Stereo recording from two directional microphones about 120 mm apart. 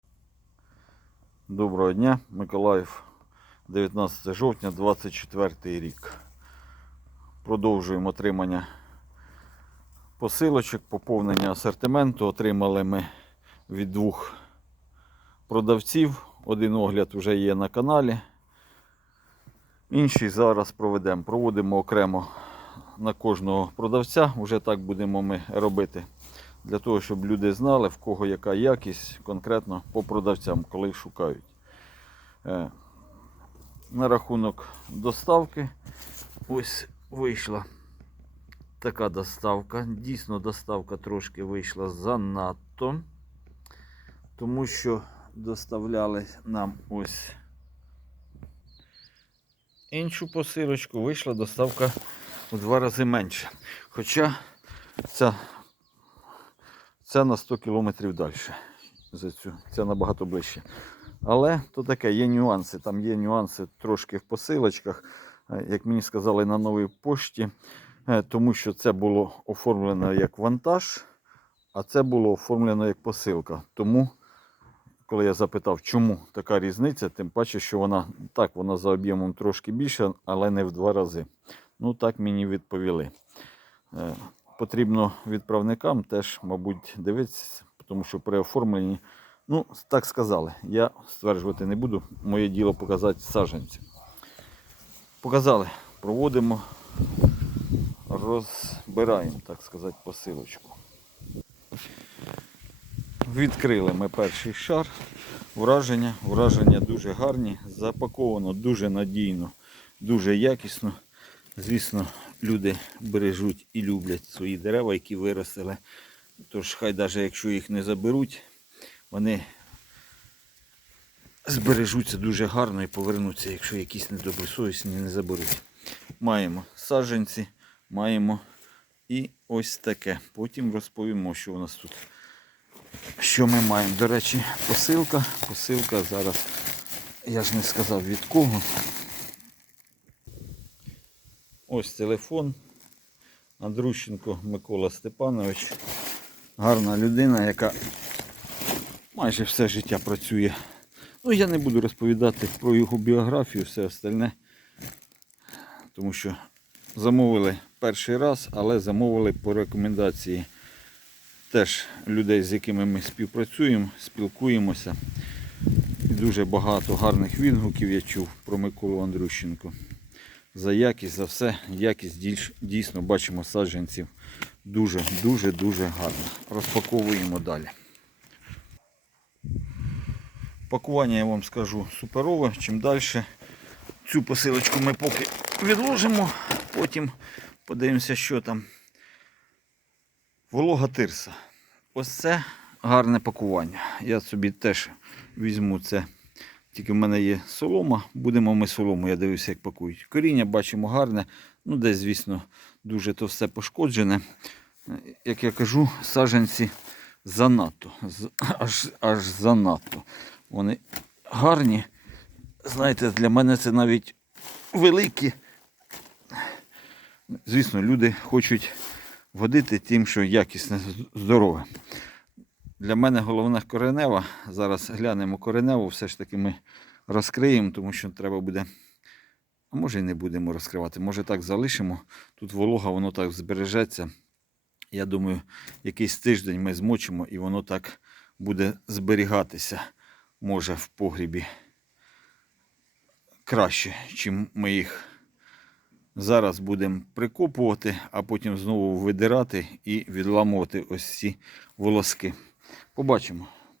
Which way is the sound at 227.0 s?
20° left (ahead or behind).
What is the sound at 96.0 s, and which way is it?
Speech, 10° right (ahead or behind).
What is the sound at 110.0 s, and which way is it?
Speech, 5° left (ahead or behind).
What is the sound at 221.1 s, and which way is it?
Speech, 25° left (ahead or behind).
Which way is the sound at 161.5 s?
Centre (ahead or behind).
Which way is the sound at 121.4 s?
5° left (ahead or behind).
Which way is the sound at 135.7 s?
Centre (ahead or behind).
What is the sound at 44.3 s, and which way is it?
Speech, 20° left (ahead or behind).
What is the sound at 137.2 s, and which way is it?
Speech, 30° left (ahead or behind).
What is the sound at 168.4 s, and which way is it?
Speech, 5° right (ahead or behind).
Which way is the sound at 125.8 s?
5° right (ahead or behind).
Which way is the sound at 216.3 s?
25° left (ahead or behind).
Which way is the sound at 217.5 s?
25° left (ahead or behind).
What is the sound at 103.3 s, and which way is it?
Speech, centre (ahead or behind).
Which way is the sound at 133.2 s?
25° left (ahead or behind).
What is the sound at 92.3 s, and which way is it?
Speech, 5° left (ahead or behind).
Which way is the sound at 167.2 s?
20° left (ahead or behind).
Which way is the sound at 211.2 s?
10° left (ahead or behind).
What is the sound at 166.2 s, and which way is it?
Speech, 5° left (ahead or behind).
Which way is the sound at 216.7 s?
50° left (ahead or behind).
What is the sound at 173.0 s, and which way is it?
Speech, 15° left (ahead or behind).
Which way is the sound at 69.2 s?
10° left (ahead or behind).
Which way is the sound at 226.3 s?
40° left (ahead or behind).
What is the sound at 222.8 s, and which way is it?
Speech, 5° right (ahead or behind).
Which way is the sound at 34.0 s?
15° left (ahead or behind).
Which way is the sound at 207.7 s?
15° left (ahead or behind).